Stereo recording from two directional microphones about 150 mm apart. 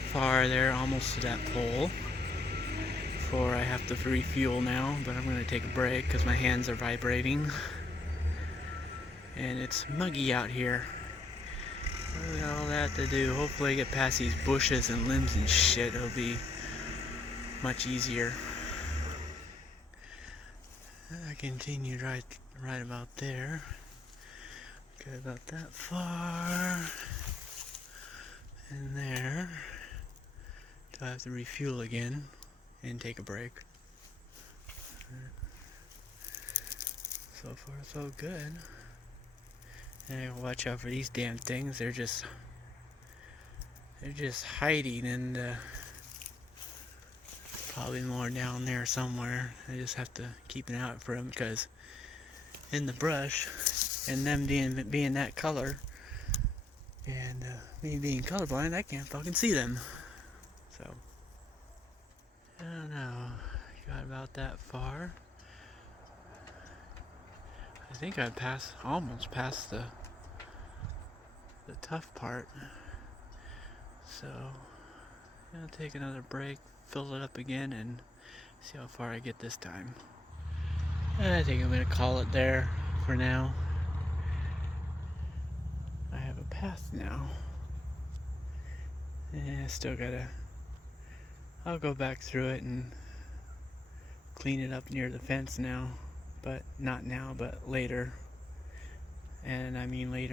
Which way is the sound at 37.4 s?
10° right (ahead or behind).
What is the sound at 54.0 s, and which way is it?
Speech, 5° right (ahead or behind).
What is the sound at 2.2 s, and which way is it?
Vehicle, 90° right.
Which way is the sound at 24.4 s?
5° right (ahead or behind).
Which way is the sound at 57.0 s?
20° right (ahead or behind).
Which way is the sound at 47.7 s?
5° left (ahead or behind).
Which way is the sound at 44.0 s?
5° right (ahead or behind).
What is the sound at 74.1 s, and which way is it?
Speech, centre (ahead or behind).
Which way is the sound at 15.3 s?
40° left (ahead or behind).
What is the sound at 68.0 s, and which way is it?
Speech, 5° right (ahead or behind).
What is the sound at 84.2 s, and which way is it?
Vehicle, centre (ahead or behind).